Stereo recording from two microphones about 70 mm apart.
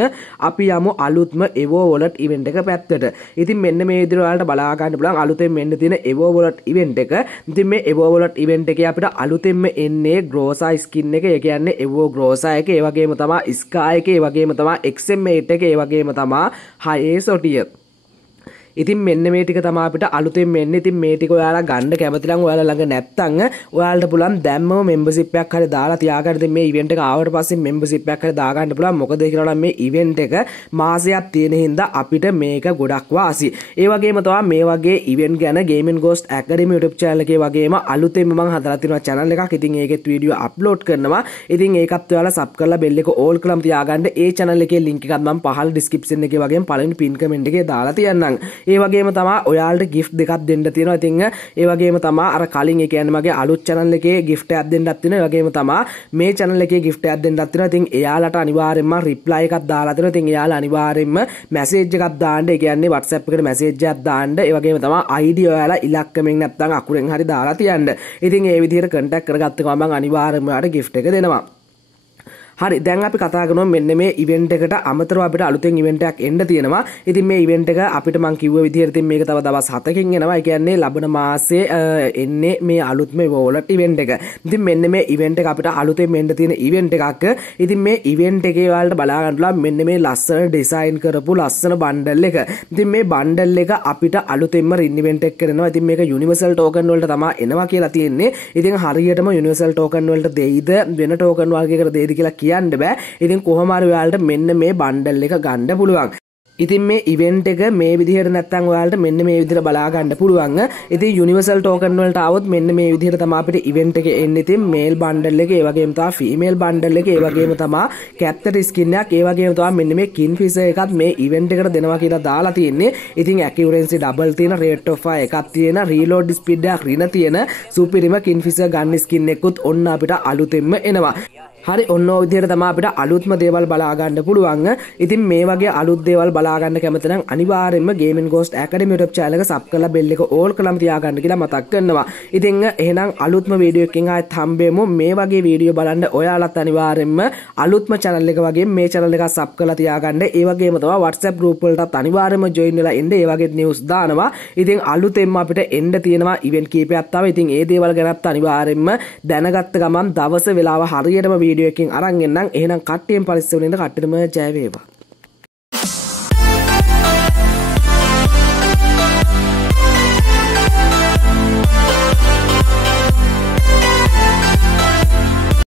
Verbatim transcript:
අපි යමු අලුත්ම Evo Wallet event එක පැත්තට. ඉතින් මෙන්න මේ විදිහට ඔයාලට බලා ගන්න පුළුවන් අලුතෙන් මෙන්න තියෙන Evo Wallet event එක. ඉතින් මේ Evo Wallet event එකේ අපිට අලුතෙන්ම එන්නේ Groza skin එක. ඒ කියන්නේ Evo Groza එක. ඒ වගේම තමයි Sky එක. ඒ වගේම තමයි X M eight එක. ඒ වගේම තමයි High ඉතින් මෙන්න මේ ටික තමයි අපිට අලුතෙන් මෙන්න. ඉතින් මේ ටික ඔයාලා ගන්න කැමති නම් ඔයාලා ළඟ නැත්තම් ඔයාලට පුළුවන් දැම්මම membership එකක් හරි දාලා තියාගන්න. ඉතින් මේ event එක ආවට පස්සේ membership එකක් හරි දාගන්න පුළුවන්. මොකද කියලා නම් මේ event එක මාසයක් තියෙන හින්දා අපිට මේක ගොඩක් වාසි. ඒ වගේම තමයි මේ වගේ event ගැන Gaming Ghost Academy YouTube channel එකේ වගේම අලුතෙන්ම මම හදලා තියෙනවා channel එකක්. ඉතින් ඒකෙත් වීඩියෝ අප්ලෝඩ් කරනවා. ඉතින් ඒකත් ඔයාලා sub කරලා bell එක all කරලාම තියාගන්න. ඒ channel එකේ link එකත් මම පහළ description එකේ වගේම පළවෙනි pin comment එකේ දාලා තියන්නම්. ඒ වගේම තමයි ඔයාලට gift දෙකක් දෙන්න තියෙනවා. ඉතින් ඒ වගේම තමයි අර කලින් ඒ කියන්නේ මගේ අලුත් channel එකේ gift එකක් දෙන්නත් තියෙනවා. ඒ වගේම තමයි මේ channel එකේ gift එකක් දෙන්නත් තියෙනවා. ඉතින් එයාලට අනිවාර්යෙන්ම reply එකක් දාලා දෙනවා. ඉතින් එයාලා අනිවාර්යෙන්ම message එකක් දාන්න. ඒ කියන්නේ WhatsApp එකට message එකක් දාන්න. ඒ වගේම තමයි I D ඔයාලා ඉලක්කමෙන් නැත්නම් අකුරෙන් හරි දාලා තියන්න. ඉතින් ඒ විදිහට contact කරගත්ත ගමන් මම අනිවාර්යෙන්ම ඔයාලට gift එක දෙනවා. හරි දැන් අපි කතා කරනවා මෙන්න මේ event එකට අමතරව අපිට අලුතෙන් event එකක් එන්න තියෙනවා. ඉතින් මේ event එක අපිට මම කිව්ව විදිහට ඉතින් මේක තව දවස් හතකින් එනවා. ඒ කියන්නේ ලබන මාසේ එන්නේ මේ අලුත්ම wallet event එක. ඉතින් මෙන්න මේ event එක අපිට අලුතෙන් එන්න තියෙන event එකක්. ඉතින් මේ event එකේ ඔයාලට බලා ගන්න පුළුවන් මෙන්න මේ ලස්සන design කරපු ලස්සන bundle එක. ඉතින් මේ bundle එක අපිට අලුතෙන්ම rin event එක කරනවා. ඉතින් මේක universal token වලට තමයි එනවා කියලා තියෙන්නේ. ඉතින් හරියටම universal token වලට දෙයිද වෙන token වර්ගයකට දෙයිද කියලා කියන්න බෑ. ඉතින් කොහොම හරි ඔයාලට මෙන්න මේ බන්ඩල් එක ගන්න පුළුවන්. ඉතින් මේ event එක මේ විදිහට නැත්තම් ඔයාලට මෙන්න මේ විදිහට බලා ගන්න පුළුවන්. ඉතින් universal token වලට આવොත් මෙන්න මේ විදිහට තමයි අපිට event එකේ එන්නේ. ඉතින් male bundle එක, ඒ වගේම තමයි female bundle එක, ඒ වගේම තමයි capture skin එකක්, ඒ වගේම තමයි මෙන්න මේ kingfisher එකත් මේ event එකට දෙනවා කියලා දාලා තියෙන්නේ. ඉතින් accuracy double තියෙන, rate of fire එකක් තියෙන, reload speed එකක් රින තියෙන සුපිරිම kingfisher gun skin එකකුත් ඔන්න අපිට අලුතෙන්ම එනවා. හරි ඔන්න ඔය විදිහට තමයි අපිට අලුත්ම දේවල් බලා ගන්න පුළුවන්. ඉතින් මේ වගේ අලුත් දේවල් බලා ගන්න කැමති නම් අනිවාර්යෙන්ම Gaming Ghost Academy YouTube channel එක sub කරලා bell එක all කරලාම තියාගන්න කියලා මතක් කරනවා. ඉතින් එහෙනම් අලුත්ම වීඩියෝ එකකින් ආයෙත් හම්බෙමු. මේ වගේ වීඩියෝ බලන්න ඔයාලත් අනිවාර්යෙන්ම අලුත්ම channel එක වගේ මේ channel එක sub කරලා තියාගන්න. ඒ වගේම තමයි WhatsApp group වලටත් අනිවාර්යෙන්ම join වෙලා ඉන්න. ඒ වගේ news දානවා. ඉතින් අලුතෙන්ම අපිට එන්න තියෙනවා event කීපයක් තව. ඉතින් ඒ දේවල් ගැනත් අනිවාර්යෙන්ම දැනගත්ත ගමන් දවස වෙලාව හරියටම වීඩියෝ එකකින් අරන් එන්නම්. එහෙනම් කට්ටියෙන් පරිස්සම් වෙන්න. කට්ටියටම ජය වේවා.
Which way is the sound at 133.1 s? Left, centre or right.
Left.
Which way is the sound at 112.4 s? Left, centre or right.
Left.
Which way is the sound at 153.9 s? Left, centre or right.
Left.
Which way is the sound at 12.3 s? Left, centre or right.
Centre.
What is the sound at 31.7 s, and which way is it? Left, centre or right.
A man's voice, left.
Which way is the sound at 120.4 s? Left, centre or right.
Left.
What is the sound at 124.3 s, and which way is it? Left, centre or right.
Speech, left.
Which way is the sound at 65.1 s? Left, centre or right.
Left.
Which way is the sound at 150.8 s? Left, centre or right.
Left.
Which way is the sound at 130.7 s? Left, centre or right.
Left.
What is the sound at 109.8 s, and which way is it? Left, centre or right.
Speech, left.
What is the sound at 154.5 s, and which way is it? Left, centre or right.
Speech, left.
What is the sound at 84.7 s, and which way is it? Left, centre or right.
Speech, left.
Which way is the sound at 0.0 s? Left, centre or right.
Left.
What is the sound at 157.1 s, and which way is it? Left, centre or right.
Speech, centre.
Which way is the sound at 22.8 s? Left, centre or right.
Left.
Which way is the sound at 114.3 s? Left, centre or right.
Left.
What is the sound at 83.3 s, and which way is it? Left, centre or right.
Speech, left.